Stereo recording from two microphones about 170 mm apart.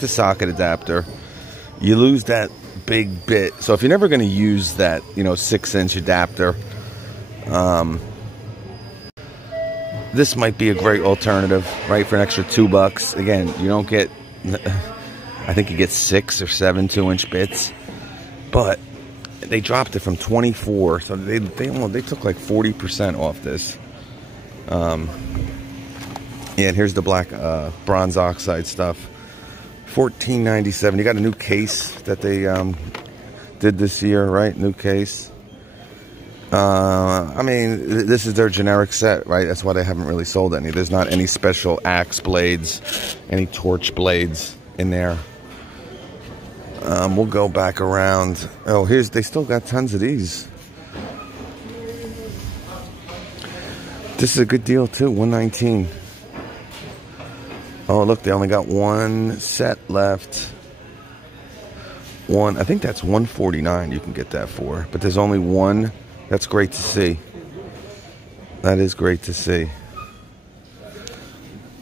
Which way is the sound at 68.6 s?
10° right (ahead or behind).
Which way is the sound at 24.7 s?
5° right (ahead or behind).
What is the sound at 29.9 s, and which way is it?
Speech, 15° right (ahead or behind).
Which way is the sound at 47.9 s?
20° right (ahead or behind).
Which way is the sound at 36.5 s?
15° right (ahead or behind).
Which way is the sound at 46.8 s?
15° right (ahead or behind).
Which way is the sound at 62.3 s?
10° right (ahead or behind).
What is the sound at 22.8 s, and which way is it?
Speech, centre (ahead or behind).